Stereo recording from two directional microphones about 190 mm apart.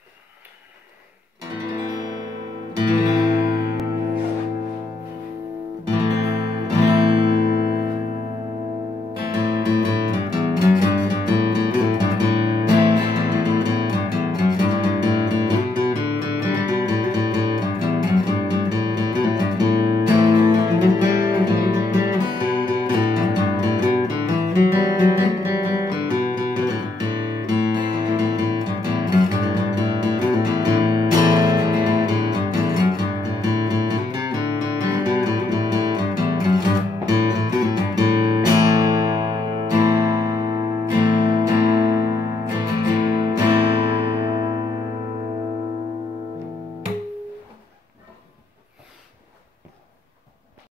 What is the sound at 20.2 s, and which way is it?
Music, 20° right (ahead or behind).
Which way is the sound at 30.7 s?
20° right (ahead or behind).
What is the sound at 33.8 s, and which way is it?
Music, 20° right (ahead or behind).